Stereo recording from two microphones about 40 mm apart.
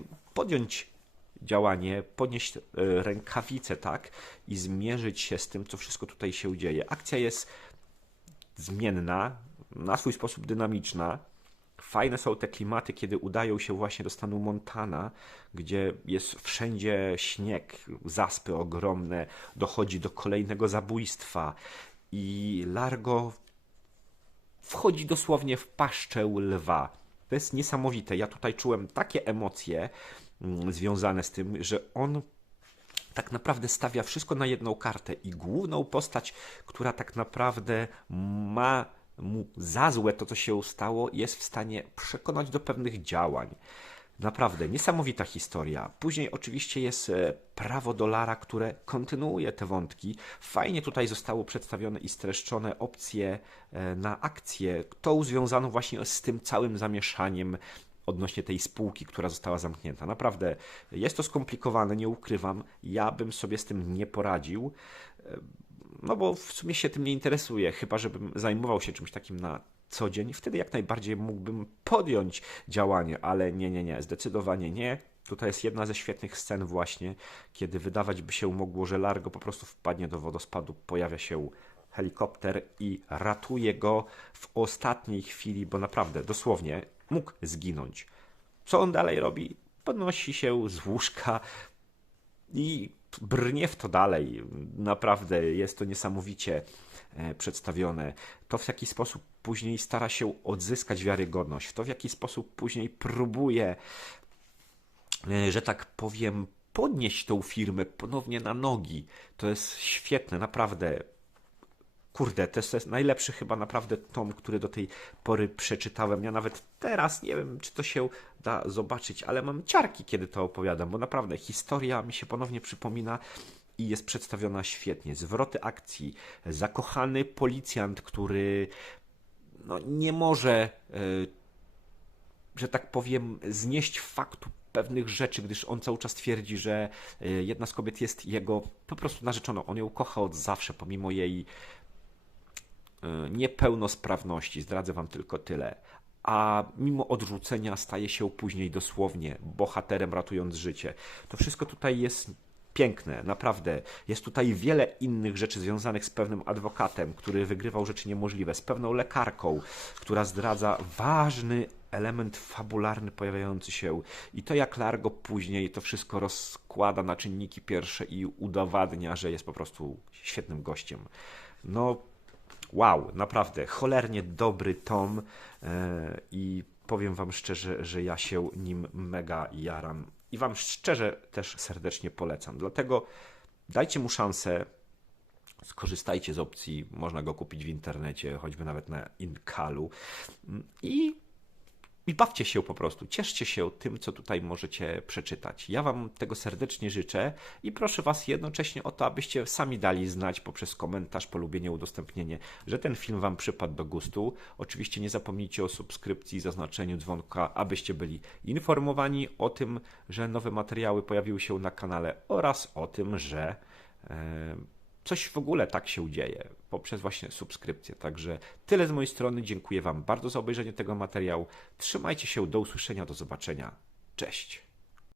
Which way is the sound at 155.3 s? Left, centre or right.
Centre.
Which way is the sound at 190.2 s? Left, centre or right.
Right.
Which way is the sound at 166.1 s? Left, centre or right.
Centre.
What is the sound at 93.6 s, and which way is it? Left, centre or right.
Speech, centre.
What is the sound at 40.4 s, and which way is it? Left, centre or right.
Speech, left.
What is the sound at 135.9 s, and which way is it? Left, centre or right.
Speech, centre.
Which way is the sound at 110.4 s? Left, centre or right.
Centre.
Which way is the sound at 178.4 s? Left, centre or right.
Centre.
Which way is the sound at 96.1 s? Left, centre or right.
Centre.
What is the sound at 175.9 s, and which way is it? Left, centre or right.
Speech, left.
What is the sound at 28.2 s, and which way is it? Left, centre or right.
Speech, right.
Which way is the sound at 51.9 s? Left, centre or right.
Centre.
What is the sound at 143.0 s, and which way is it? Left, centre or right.
Speech, right.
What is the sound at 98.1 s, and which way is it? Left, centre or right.
Speech, left.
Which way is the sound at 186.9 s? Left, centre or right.
Centre.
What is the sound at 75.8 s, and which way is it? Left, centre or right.
Speech, centre.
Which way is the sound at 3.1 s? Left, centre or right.
Centre.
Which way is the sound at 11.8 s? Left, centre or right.
Right.